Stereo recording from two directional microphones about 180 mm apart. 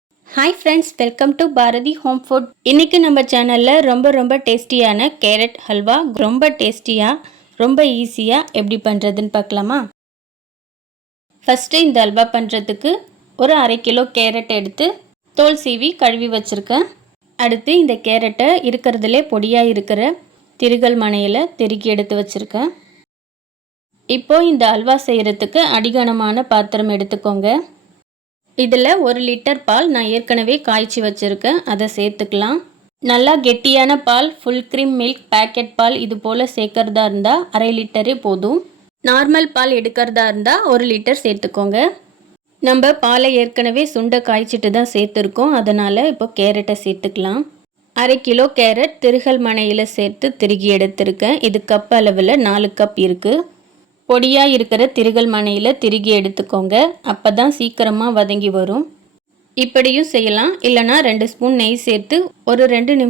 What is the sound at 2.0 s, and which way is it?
Speech, 20° right (ahead or behind).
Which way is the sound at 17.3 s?
40° right (ahead or behind).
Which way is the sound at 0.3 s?
50° right (ahead or behind).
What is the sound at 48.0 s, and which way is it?
Speech, 40° right (ahead or behind).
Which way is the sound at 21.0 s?
35° right (ahead or behind).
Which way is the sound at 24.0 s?
35° right (ahead or behind).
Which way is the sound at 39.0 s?
55° right (ahead or behind).